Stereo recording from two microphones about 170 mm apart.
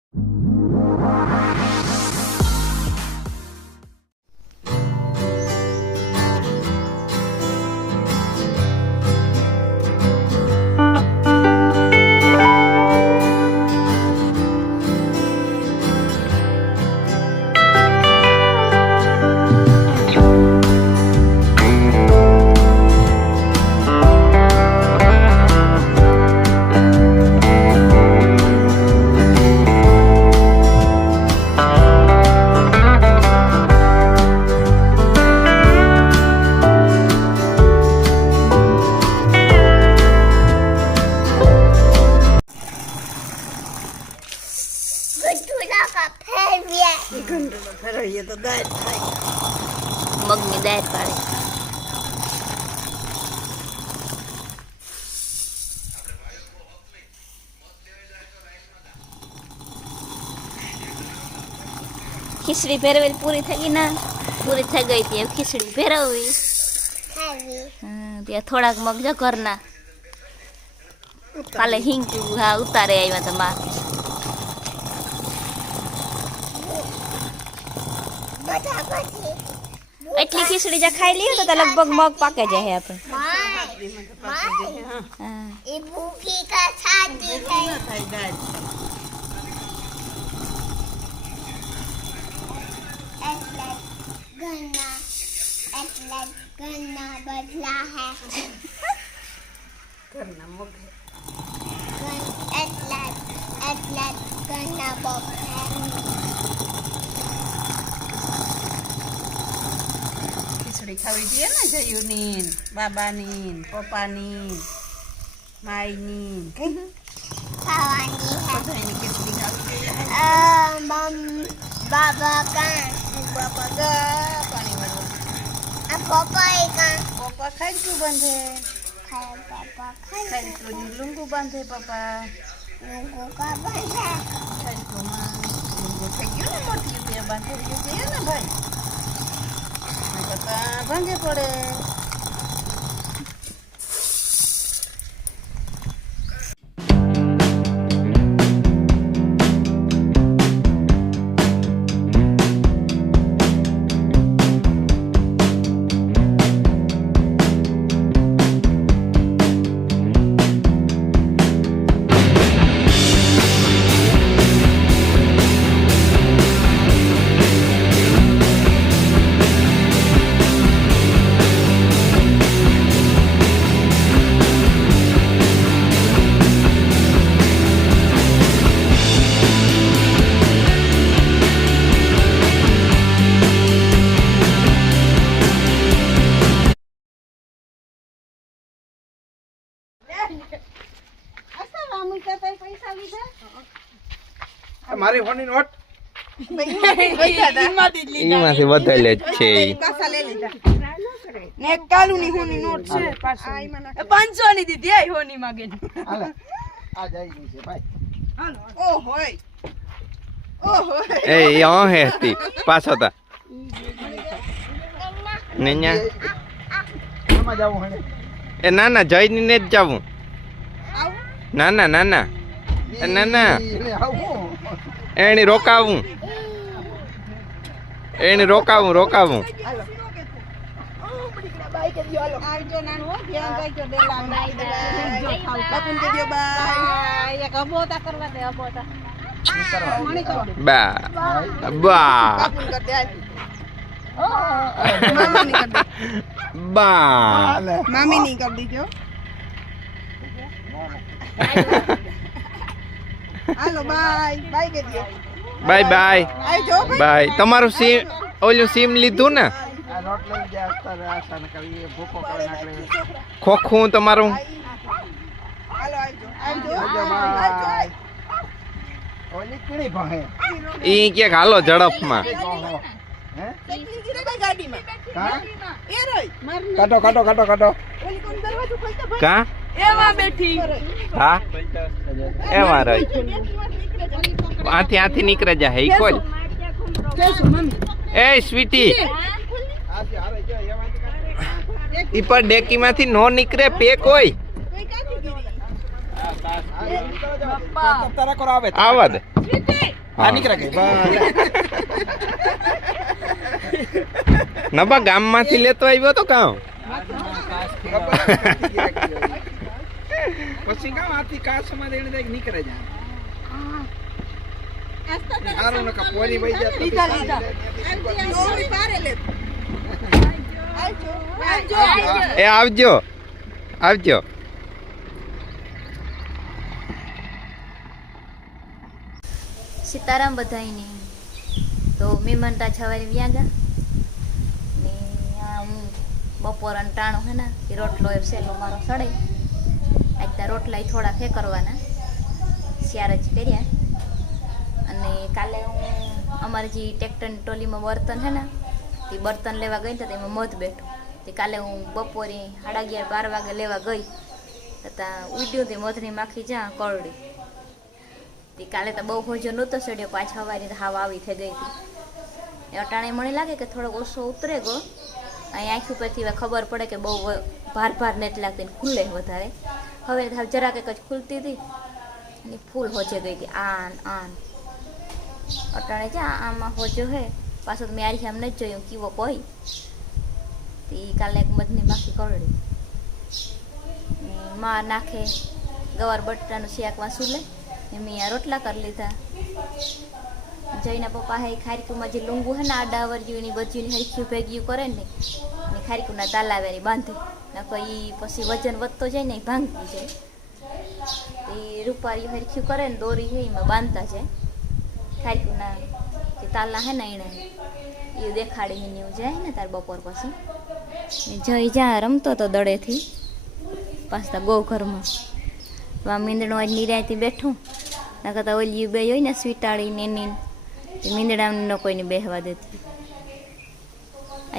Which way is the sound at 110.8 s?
15° left (ahead or behind).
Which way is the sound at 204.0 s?
25° right (ahead or behind).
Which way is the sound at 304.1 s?
90° right.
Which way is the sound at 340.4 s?
5° right (ahead or behind).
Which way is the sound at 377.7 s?
5° right (ahead or behind).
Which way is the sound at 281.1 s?
15° right (ahead or behind).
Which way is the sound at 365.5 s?
Centre (ahead or behind).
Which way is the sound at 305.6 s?
20° right (ahead or behind).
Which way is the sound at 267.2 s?
10° right (ahead or behind).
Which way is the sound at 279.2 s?
15° right (ahead or behind).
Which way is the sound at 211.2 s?
5° right (ahead or behind).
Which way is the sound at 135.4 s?
5° right (ahead or behind).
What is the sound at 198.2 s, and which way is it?
Speech, 20° left (ahead or behind).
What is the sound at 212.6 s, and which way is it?
Speech, centre (ahead or behind).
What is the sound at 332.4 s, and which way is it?
A woman's voice, 5° right (ahead or behind).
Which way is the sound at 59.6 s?
Centre (ahead or behind).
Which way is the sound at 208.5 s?
55° right (ahead or behind).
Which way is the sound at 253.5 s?
10° right (ahead or behind).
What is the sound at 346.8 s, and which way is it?
A woman's voice, centre (ahead or behind).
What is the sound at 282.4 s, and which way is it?
Speech, 10° right (ahead or behind).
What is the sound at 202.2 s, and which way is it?
Speech, 20° right (ahead or behind).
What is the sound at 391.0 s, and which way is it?
A woman's voice, 10° right (ahead or behind).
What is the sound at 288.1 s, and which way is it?
Speech, 5° left (ahead or behind).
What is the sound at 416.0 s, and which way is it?
A woman's voice, 5° left (ahead or behind).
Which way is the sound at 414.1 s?
Centre (ahead or behind).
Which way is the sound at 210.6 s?
90° right.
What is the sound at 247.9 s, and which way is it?
Speech, 70° right (ahead or behind).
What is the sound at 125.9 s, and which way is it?
Speech, 5° right (ahead or behind).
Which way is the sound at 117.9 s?
5° left (ahead or behind).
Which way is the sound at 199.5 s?
40° right (ahead or behind).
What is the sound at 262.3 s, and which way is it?
Speech, 5° left (ahead or behind).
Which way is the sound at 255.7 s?
Centre (ahead or behind).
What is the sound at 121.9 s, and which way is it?
Speech, 5° left (ahead or behind).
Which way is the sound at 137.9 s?
Centre (ahead or behind).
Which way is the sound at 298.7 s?
10° right (ahead or behind).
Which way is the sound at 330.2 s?
5° right (ahead or behind).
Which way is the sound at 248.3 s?
50° right (ahead or behind).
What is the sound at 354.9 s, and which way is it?
A woman's voice, 5° right (ahead or behind).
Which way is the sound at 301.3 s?
10° right (ahead or behind).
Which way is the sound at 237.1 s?
5° left (ahead or behind).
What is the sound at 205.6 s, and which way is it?
Speech, centre (ahead or behind).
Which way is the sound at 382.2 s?
5° right (ahead or behind).